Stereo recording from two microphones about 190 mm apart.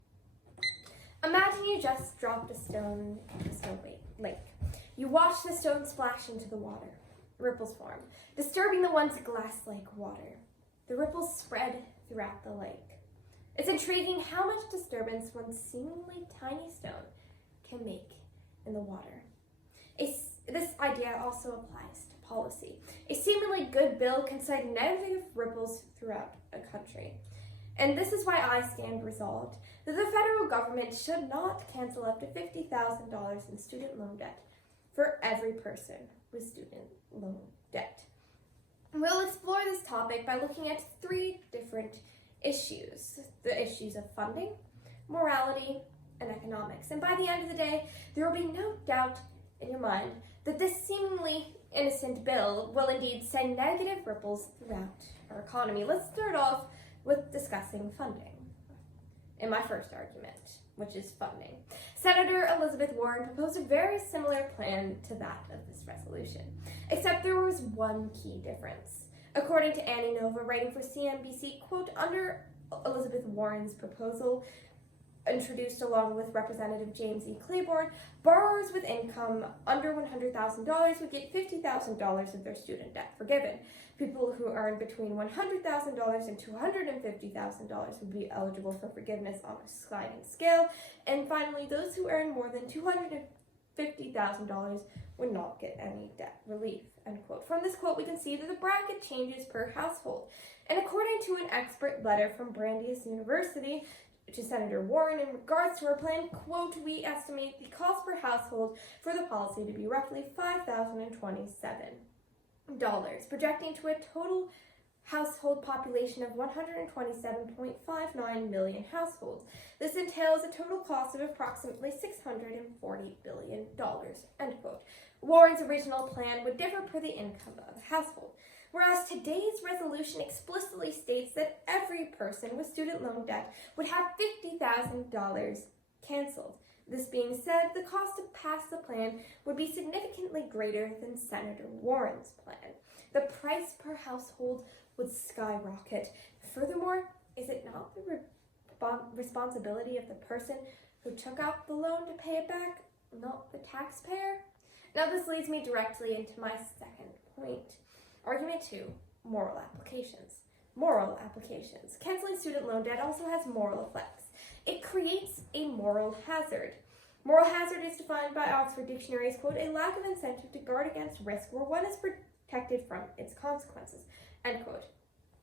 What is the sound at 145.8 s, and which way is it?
A woman's voice, 10° left (ahead or behind).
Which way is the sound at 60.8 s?
10° left (ahead or behind).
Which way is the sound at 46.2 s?
15° left (ahead or behind).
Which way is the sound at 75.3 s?
10° left (ahead or behind).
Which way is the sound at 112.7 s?
10° left (ahead or behind).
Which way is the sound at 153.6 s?
15° left (ahead or behind).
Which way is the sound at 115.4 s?
10° left (ahead or behind).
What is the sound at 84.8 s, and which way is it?
A woman's voice, 10° left (ahead or behind).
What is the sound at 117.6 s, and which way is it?
A woman's voice, 10° left (ahead or behind).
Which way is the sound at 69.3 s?
10° left (ahead or behind).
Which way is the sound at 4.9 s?
10° left (ahead or behind).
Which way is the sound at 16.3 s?
15° left (ahead or behind).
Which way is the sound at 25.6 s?
10° left (ahead or behind).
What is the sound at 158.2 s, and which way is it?
A woman's voice, 10° left (ahead or behind).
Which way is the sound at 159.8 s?
15° left (ahead or behind).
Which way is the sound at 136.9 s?
10° left (ahead or behind).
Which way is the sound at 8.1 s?
15° left (ahead or behind).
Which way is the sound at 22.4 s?
10° left (ahead or behind).